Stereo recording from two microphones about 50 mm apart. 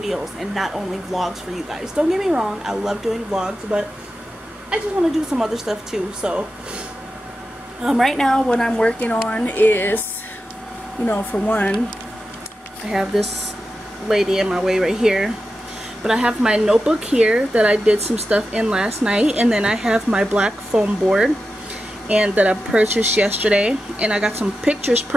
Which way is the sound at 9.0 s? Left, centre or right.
Left.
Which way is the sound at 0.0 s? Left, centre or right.
Centre.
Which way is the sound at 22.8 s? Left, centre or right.
Right.